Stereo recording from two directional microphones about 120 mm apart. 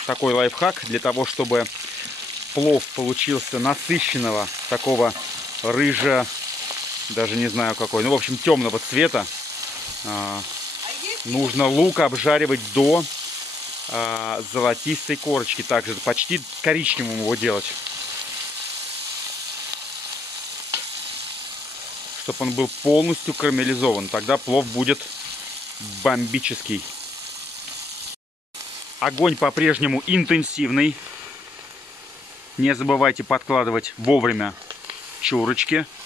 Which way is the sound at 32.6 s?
Centre (ahead or behind).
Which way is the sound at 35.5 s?
10° right (ahead or behind).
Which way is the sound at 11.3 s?
Centre (ahead or behind).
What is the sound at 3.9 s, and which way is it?
Speech, 5° right (ahead or behind).